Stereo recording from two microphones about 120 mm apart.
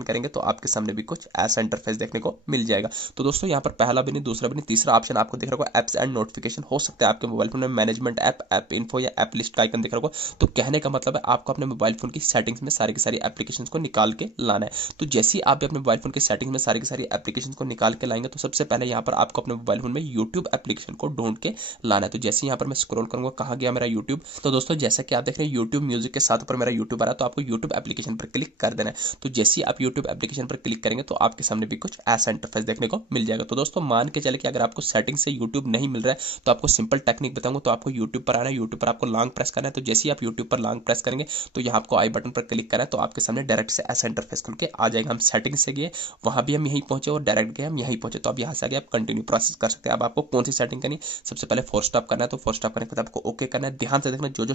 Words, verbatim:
करेंगे तो आपके सामने भी कुछ ऐसा इंटरफेस देखने को मिल जाएगा। तो दोस्तों यहाँ पर पहला भी नहीं, दूसरा भी नहीं, तीसरा ऑप्शन आपको दिख रहा होगा एप्स एंड नोटिफिकेशन। हो सकता है आपके मोबाइल फोन में मैनेजमेंट ऐप, ऐप इन्फो या ऐप लिस्ट का आइकन दिख रहा होगा। तो कहने का मतलब है आपको अपने मोबाइल फोन की सेटिंग्स में सारी की सारी एप्लीकेशंस को निकाल के लाना है। तो जैसे ही आप अपने मोबाइल फोन की सेटिंग्स में सारी की सारी एप्लीकेशंस को निकाल के लाएंगे तो सबसे पहले यहाँ पर आपको अपने मोबाइल फोन में यूट्यूब एप्लीकेशन को ढूंढ के लाना है। तो जैसे यहाँ पर मैं स्क्रॉल करूंगा, कहाँ गया मेरा यूट्यूब। तो दोस्तों जैसा कि आप देख रहे हैं यूट्यूब म्यूजिक के साथ ऊपर मेरा यूट्यूब आ रहा है, तो आपको यूट्यूब एप्लीकेशन पर क्लिक कर देना है। तो जैसे ही आप यूट्यूब एप्लीकेशन पर क्लिक करेंगे तो आपके सामने भी कुछ ऐसा इंटरफेस देखने को मिल जाएगा। तो दोस्तों मान के चले कि अगर आपको सेटिंग से यूट्यूब नहीं मिल रहा है तो आपको सिंपल टेक्निक बताऊंगा। तो आपको यूट्यूब पर आना है, यूट्यूब पर आपको लॉन्ग प्रेस करना है। तो जैसे ही आप यूट्यूब पर लॉन्ग प्रेस करेंगे तो यहाँ आपको आई बटन पर क्लिक करना है, तो आपके सामने डायरेक्ट से ऐसा इंटरफेस खुल के आ जाएगा। हम सेटिंग से गए, वहां भी हम यहीं पहुंचे और डायरेक्ट गए हम यहीं पहुंचे। तो अब यहाँ से आगे आप कंटिन्यू प्रोसेस कर सकते हैं। अब आपको कौन सी सेटिंग करनी है, सबसे पहले फोर स्टॉप करना है। तो फोर स्टॉप करने के बाद आपको ओके करना है। ध्यान से देखना, जो जो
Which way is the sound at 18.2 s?
50° right (ahead or behind).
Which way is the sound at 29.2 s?
45° right (ahead or behind).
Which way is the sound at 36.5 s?
55° right (ahead or behind).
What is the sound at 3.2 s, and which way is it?
Speech, 55° right (ahead or behind).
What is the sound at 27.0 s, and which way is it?
Speech, 45° right (ahead or behind).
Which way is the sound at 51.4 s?
55° right (ahead or behind).